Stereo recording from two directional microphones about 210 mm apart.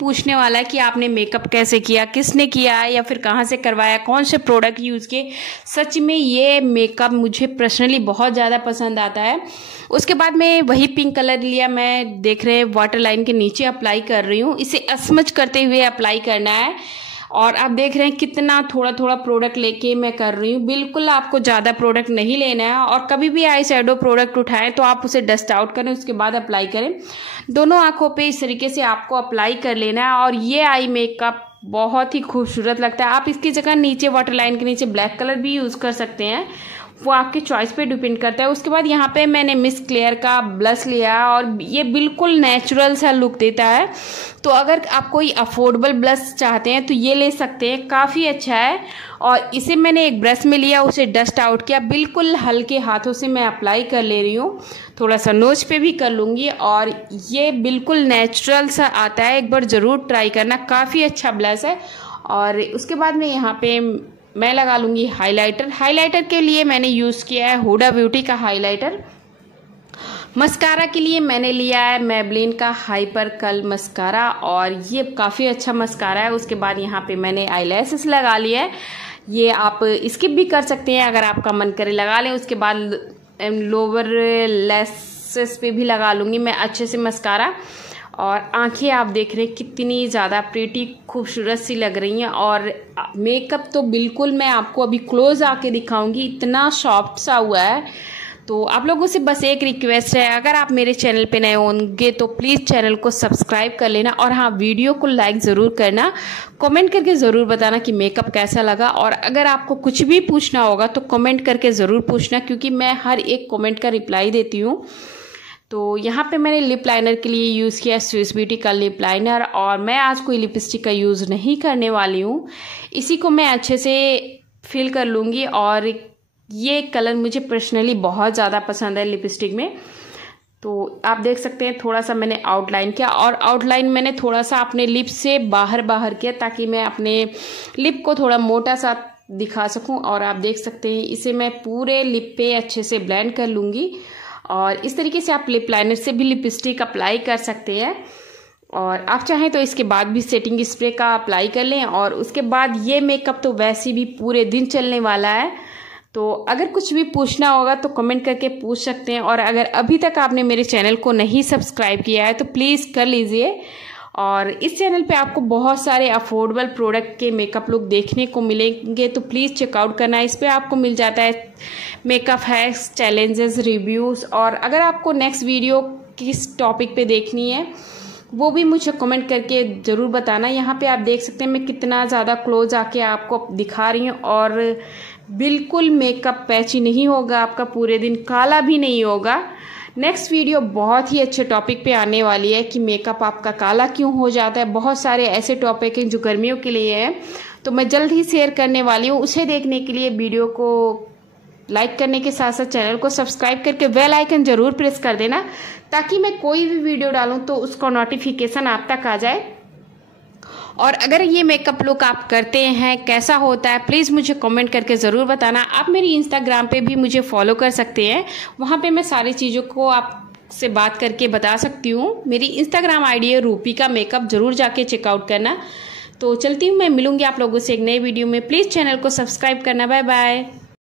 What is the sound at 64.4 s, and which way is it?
A woman's voice, 25° right (ahead or behind).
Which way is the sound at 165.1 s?
25° right (ahead or behind).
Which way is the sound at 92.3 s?
10° right (ahead or behind).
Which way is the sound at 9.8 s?
50° right (ahead or behind).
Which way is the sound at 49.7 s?
35° right (ahead or behind).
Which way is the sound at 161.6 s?
35° right (ahead or behind).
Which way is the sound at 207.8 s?
5° right (ahead or behind).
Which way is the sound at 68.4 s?
20° right (ahead or behind).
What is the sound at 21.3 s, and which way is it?
Speech, 40° right (ahead or behind).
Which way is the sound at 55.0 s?
35° right (ahead or behind).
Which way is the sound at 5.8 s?
30° right (ahead or behind).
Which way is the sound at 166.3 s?
Centre (ahead or behind).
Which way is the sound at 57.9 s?
40° right (ahead or behind).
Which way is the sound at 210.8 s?
40° right (ahead or behind).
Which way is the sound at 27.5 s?
40° right (ahead or behind).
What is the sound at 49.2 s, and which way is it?
A woman's voice, 15° right (ahead or behind).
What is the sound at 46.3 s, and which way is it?
A woman's voice, 35° right (ahead or behind).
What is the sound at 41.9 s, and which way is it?
A woman's voice, 25° right (ahead or behind).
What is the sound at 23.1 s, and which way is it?
A woman's voice, 35° right (ahead or behind).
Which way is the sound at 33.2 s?
30° right (ahead or behind).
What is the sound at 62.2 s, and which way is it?
A woman's voice, 15° right (ahead or behind).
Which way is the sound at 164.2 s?
Centre (ahead or behind).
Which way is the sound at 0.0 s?
40° right (ahead or behind).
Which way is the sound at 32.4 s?
10° right (ahead or behind).